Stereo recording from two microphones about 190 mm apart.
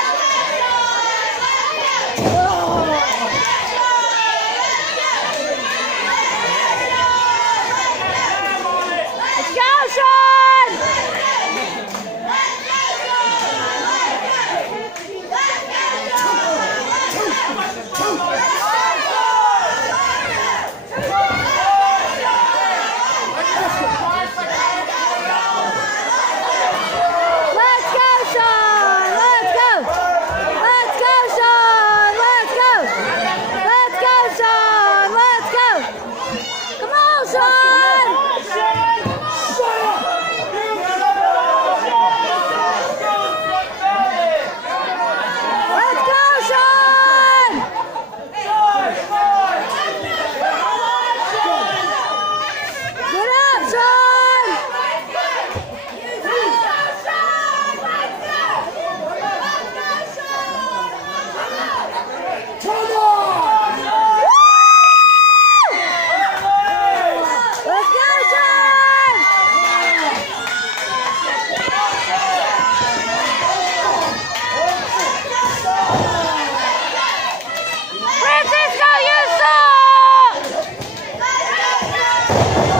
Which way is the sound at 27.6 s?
25° left (ahead or behind).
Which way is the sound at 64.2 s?
20° left (ahead or behind).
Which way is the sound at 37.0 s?
15° left (ahead or behind).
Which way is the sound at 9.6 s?
10° left (ahead or behind).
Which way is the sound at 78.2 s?
5° left (ahead or behind).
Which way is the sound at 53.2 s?
15° left (ahead or behind).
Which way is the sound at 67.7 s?
15° left (ahead or behind).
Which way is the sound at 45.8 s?
15° left (ahead or behind).